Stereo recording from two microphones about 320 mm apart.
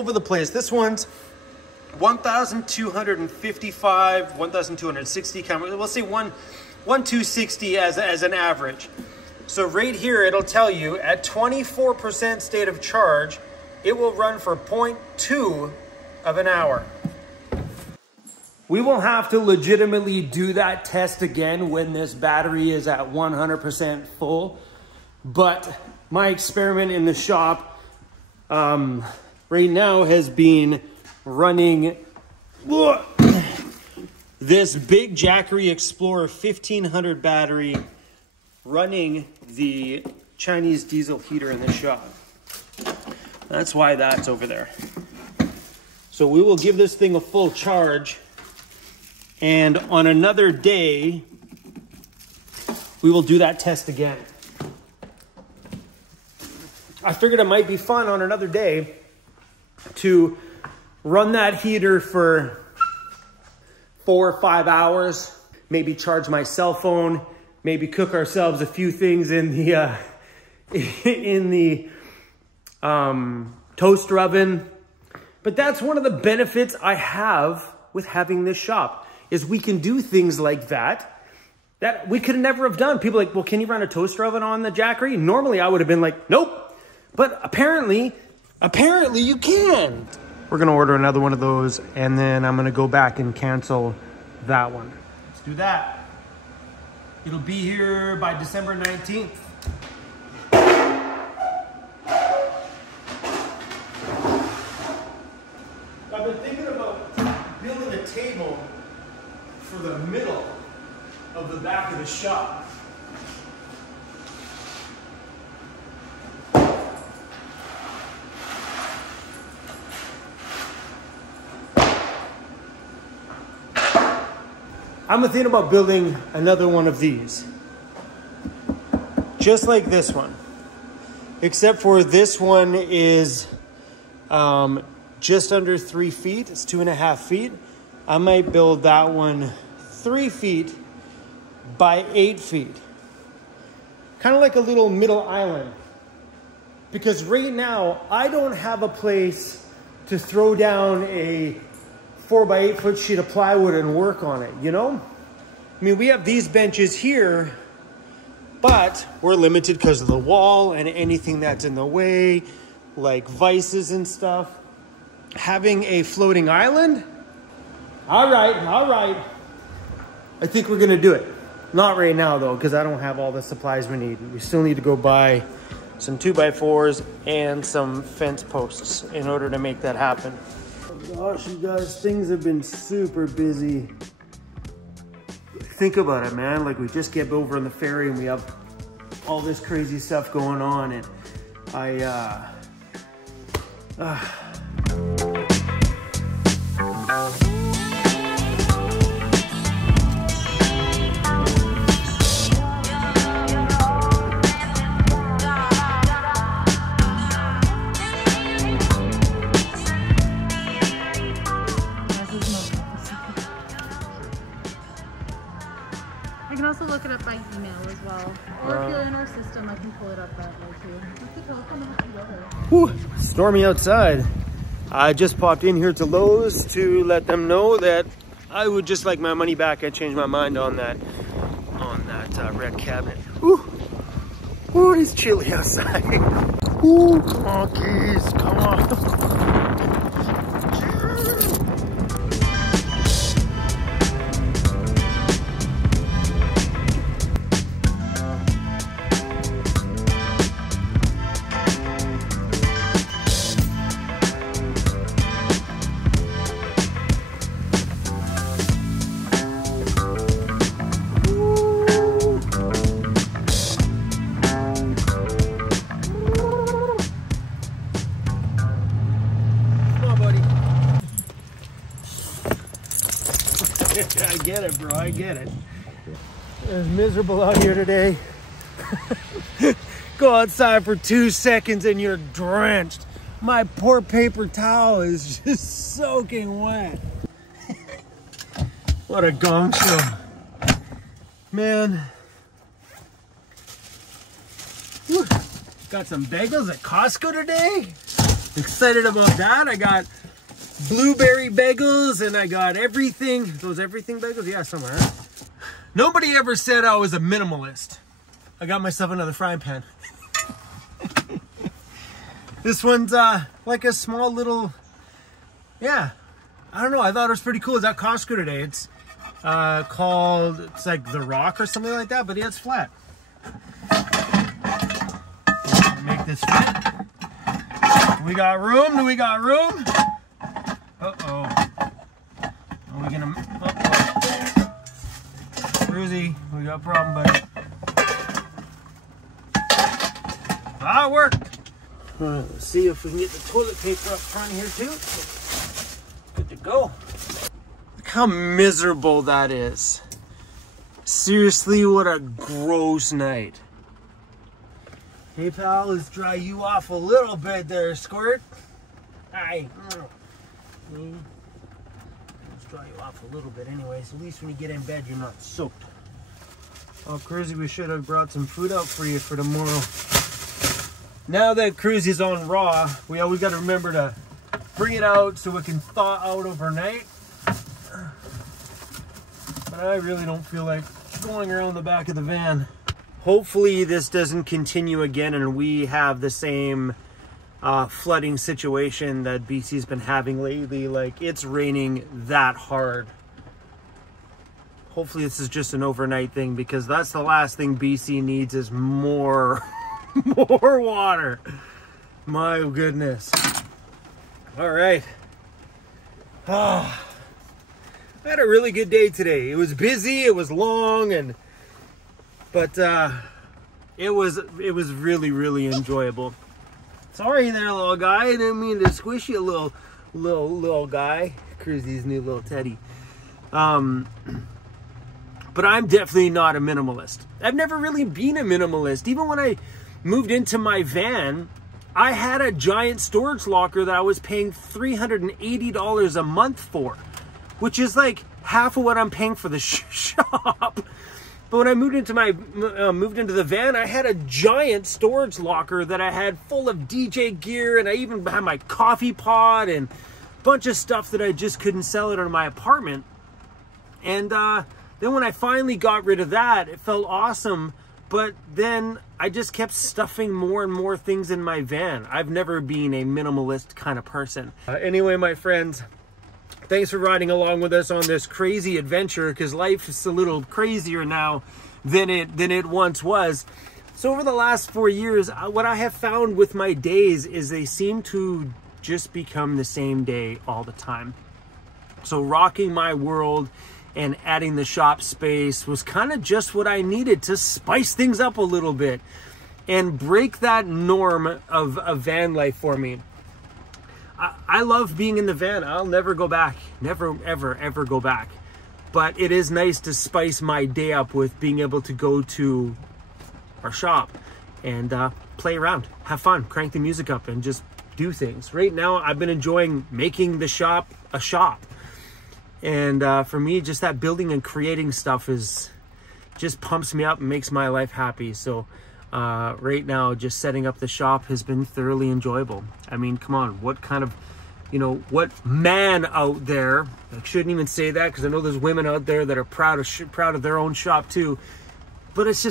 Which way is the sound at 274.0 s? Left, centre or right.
Centre.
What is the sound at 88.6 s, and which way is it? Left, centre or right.
A woman's voice, right.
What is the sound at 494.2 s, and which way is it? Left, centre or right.
Speech, centre.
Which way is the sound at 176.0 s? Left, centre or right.
Centre.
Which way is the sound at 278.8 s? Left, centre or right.
Centre.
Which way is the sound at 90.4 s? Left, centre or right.
Centre.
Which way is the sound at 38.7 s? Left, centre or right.
Right.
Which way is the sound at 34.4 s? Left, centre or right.
Right.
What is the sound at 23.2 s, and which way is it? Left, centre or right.
Speech, centre.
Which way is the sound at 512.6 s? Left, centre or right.
Centre.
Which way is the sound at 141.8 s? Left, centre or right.
Centre.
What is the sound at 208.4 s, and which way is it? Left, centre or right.
Music, centre.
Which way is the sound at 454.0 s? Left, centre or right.
Centre.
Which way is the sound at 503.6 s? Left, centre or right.
Centre.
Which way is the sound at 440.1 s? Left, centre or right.
Centre.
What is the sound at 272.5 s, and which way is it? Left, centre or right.
Keys jangling, centre.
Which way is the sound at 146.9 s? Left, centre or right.
Centre.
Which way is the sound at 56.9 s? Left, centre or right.
Centre.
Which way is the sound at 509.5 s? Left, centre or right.
Centre.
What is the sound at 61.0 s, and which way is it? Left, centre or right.
A man's voice, centre.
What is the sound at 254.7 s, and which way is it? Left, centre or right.
Music, centre.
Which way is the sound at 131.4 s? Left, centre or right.
Right.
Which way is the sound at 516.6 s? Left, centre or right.
Centre.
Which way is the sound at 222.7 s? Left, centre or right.
Centre.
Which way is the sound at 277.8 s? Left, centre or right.
Centre.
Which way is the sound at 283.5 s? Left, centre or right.
Right.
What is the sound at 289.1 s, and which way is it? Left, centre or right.
Speech, centre.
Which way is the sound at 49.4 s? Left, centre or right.
Right.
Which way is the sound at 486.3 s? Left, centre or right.
Centre.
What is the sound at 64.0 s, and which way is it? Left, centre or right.
A man's voice, centre.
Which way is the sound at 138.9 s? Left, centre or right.
Right.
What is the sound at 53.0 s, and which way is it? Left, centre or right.
A man's voice, centre.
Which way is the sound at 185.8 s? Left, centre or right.
Centre.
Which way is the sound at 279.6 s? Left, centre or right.
Centre.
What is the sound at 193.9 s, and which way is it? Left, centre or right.
Speech, centre.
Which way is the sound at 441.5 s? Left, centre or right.
Centre.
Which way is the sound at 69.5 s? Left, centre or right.
Centre.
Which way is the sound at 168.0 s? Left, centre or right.
Centre.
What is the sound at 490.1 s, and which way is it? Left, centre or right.
Speech, centre.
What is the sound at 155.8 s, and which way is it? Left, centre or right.
A man's voice, right.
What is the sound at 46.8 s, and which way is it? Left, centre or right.
Speech, right.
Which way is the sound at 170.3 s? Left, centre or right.
Centre.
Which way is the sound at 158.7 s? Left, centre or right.
Right.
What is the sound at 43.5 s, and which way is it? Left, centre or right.
Speech, right.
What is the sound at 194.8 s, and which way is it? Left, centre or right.
Music, centre.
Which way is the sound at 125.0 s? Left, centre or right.
Centre.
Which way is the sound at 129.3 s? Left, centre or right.
Right.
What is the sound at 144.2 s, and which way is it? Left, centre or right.
A man's voice, right.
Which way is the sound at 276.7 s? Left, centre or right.
Centre.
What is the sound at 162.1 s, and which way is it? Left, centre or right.
Speech, right.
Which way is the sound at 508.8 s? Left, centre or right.
Centre.